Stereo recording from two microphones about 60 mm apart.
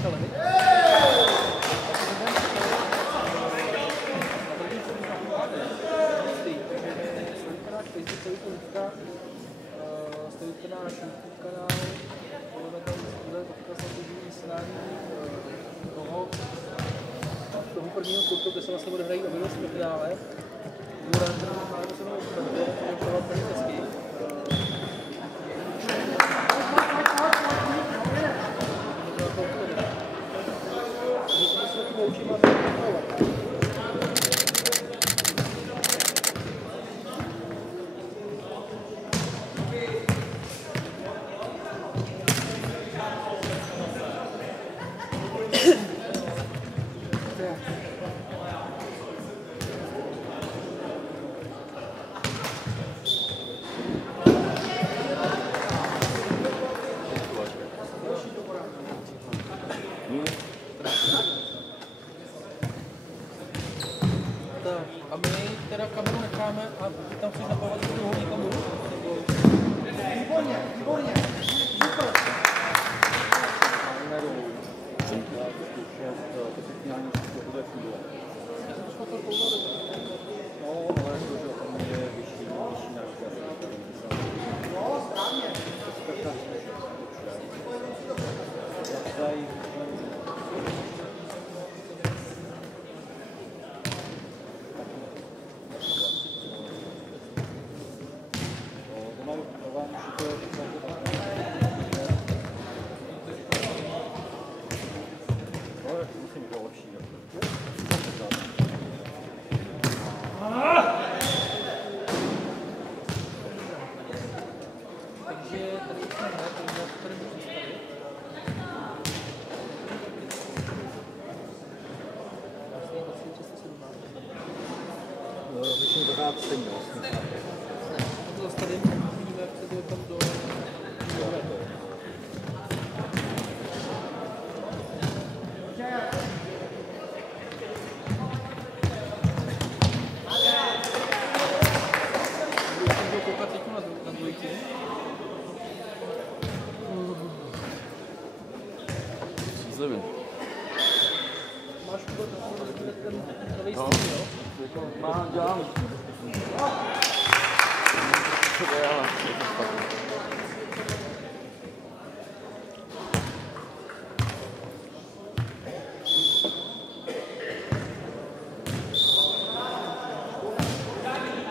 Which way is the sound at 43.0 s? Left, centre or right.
Centre.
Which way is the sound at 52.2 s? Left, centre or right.
Centre.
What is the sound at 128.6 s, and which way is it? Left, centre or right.
Basketball bounce, centre.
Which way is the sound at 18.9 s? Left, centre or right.
Centre.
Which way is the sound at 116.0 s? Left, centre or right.
Centre.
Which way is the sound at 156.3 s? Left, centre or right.
Centre.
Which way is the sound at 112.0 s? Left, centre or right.
Centre.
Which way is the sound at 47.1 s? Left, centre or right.
Centre.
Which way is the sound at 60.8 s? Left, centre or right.
Centre.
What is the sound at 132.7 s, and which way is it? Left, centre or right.
Basketball bounce, centre.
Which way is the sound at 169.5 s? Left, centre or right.
Centre.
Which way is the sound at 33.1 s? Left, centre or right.
Centre.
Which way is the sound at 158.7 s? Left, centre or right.
Centre.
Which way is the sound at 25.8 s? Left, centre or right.
Centre.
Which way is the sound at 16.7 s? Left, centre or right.
Centre.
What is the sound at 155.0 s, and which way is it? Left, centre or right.
Speech, centre.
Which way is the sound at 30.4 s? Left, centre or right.
Centre.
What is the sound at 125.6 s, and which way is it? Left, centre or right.
Basketball bounce, centre.